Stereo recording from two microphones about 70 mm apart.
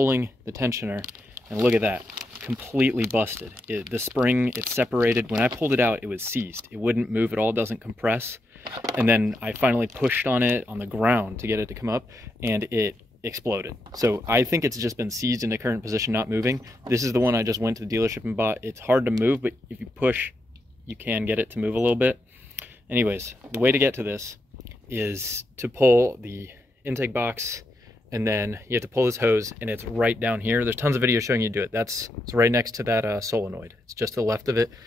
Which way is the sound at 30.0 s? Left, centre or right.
Centre.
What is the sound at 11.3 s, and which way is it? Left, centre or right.
Speech, right.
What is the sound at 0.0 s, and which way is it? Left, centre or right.
Speech, right.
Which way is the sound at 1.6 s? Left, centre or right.
Right.